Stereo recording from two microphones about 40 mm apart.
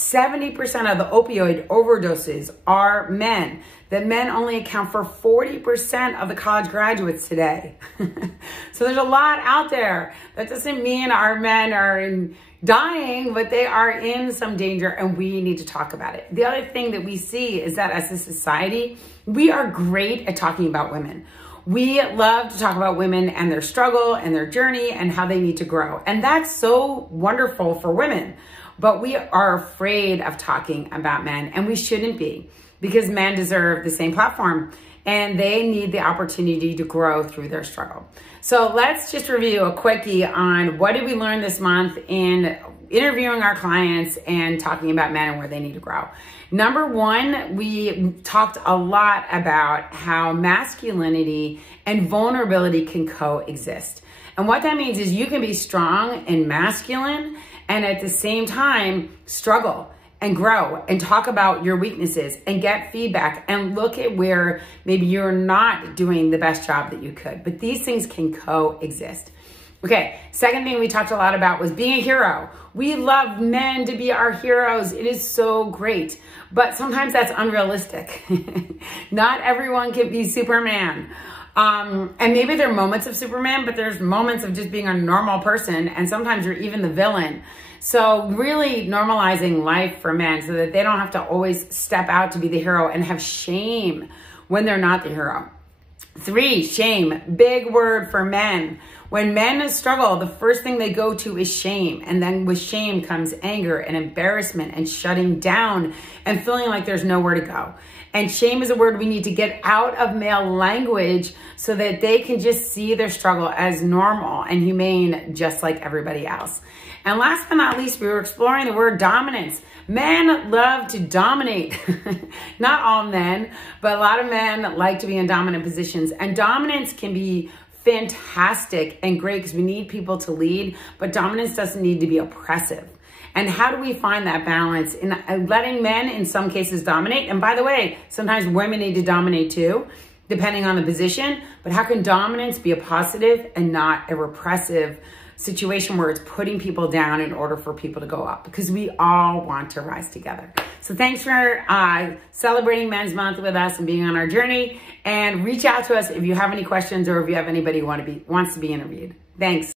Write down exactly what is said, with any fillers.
seventy percent of the opioid overdoses are men. That men only account for forty percent of the college graduates today. So there's a lot out there. That doesn't mean our men are in dying, but they are in some danger, and we need to talk about it. The other thing that we see is that as a society, we are great at talking about women. We love to talk about women and their struggle and their journey and how they need to grow. And that's so wonderful for women. But we are afraid of talking about men, and we shouldn't be, because men deserve the same platform and they need the opportunity to grow through their struggle. So let's just review a quickie on what did we learn this month in interviewing our clients and talking about men and where they need to grow. Number one, we talked a lot about how masculinity and vulnerability can coexist. And what that means is you can be strong and masculine and at the same time struggle and grow and talk about your weaknesses and get feedback and look at where maybe you're not doing the best job that you could. But these things can coexist. Okay, second thing we talked a lot about was being a hero. We love men to be our heroes. It is so great, but sometimes that's unrealistic. Not everyone can be Superman. Um, and maybe there are moments of Superman, but there's moments of just being a normal person, and sometimes you're even the villain. So really normalizing life for men so that they don't have to always step out to be the hero and have shame when they're not the hero. Three, shame, big word for men. When men struggle, the first thing they go to is shame. And then with shame comes anger and embarrassment and shutting down and feeling like there's nowhere to go. And shame is a word we need to get out of male language so that they can just see their struggle as normal and humane, just like everybody else. And last but not least, we were exploring the word dominance. Men love to dominate. Not all men, but a lot of men like to be in dominant positions. And dominance can be fantastic and great because we need people to lead, but dominance doesn't need to be oppressive. And how do we find that balance in letting men in some cases dominate? And by the way, sometimes women need to dominate too, depending on the position, but how can dominance be a positive and not a repressive situation where it's putting people down in order for people to go up? Because we all want to rise together. So thanks for uh, celebrating Men's Month with us and being on our journey. And reach out to us if you have any questions or if you have anybody who want to be, wants to be interviewed. Thanks.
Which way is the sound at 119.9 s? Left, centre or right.
Left.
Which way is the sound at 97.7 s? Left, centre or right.
Left.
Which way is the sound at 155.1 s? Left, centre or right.
Right.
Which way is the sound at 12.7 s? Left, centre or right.
Right.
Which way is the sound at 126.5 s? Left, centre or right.
Left.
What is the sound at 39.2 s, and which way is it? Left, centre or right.
Speech, right.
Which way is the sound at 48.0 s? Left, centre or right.
Left.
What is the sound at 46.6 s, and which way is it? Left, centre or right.
Speech, right.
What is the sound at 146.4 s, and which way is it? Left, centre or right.
Speech, centre.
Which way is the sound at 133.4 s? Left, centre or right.
Right.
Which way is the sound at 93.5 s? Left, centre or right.
Right.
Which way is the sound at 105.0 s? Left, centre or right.
Right.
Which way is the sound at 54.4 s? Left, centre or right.
Left.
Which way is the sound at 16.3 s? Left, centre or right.
Right.